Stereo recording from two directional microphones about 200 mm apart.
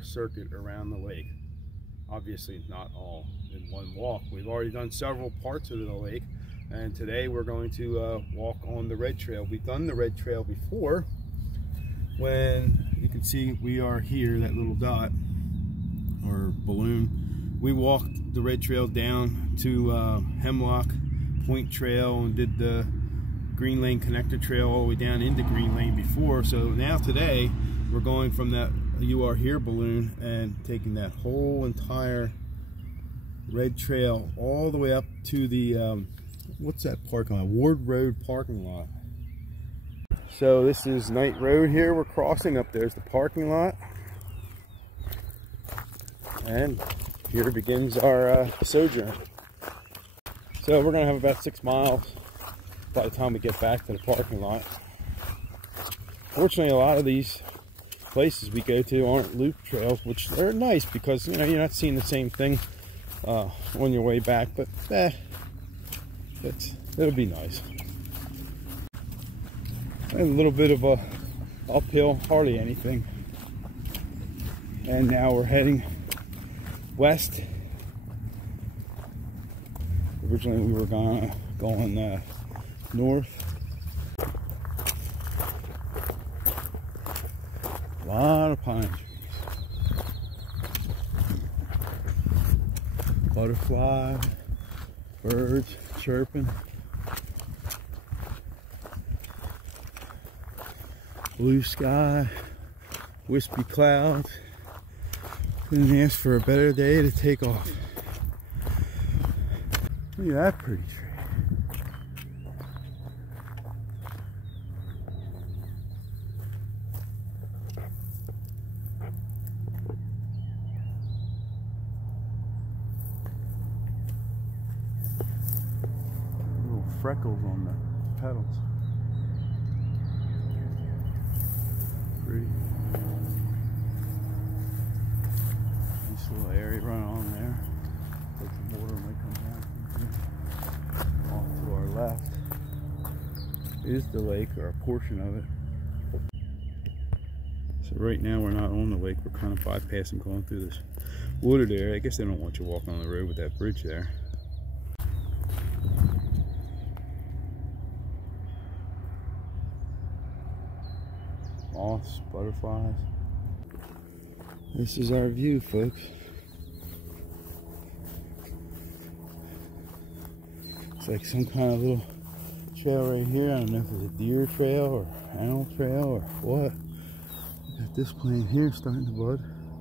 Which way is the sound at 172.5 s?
25° right (ahead or behind).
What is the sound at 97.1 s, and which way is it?
Walk, 5° left (ahead or behind).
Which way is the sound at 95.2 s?
55° right (ahead or behind).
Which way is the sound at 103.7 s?
55° right (ahead or behind).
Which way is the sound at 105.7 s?
55° right (ahead or behind).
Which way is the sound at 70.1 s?
40° right (ahead or behind).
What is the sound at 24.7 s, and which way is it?
Speech, 45° left (ahead or behind).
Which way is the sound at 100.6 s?
10° left (ahead or behind).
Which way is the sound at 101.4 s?
55° right (ahead or behind).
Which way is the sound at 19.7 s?
40° left (ahead or behind).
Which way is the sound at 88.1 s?
30° right (ahead or behind).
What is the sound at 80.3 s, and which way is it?
Speech, 35° right (ahead or behind).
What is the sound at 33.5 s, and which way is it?
Speech, 35° left (ahead or behind).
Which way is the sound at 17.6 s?
40° left (ahead or behind).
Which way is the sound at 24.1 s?
60° left (ahead or behind).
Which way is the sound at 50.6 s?
40° right (ahead or behind).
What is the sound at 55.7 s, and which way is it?
Walk, 15° left (ahead or behind).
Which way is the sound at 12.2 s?
55° left (ahead or behind).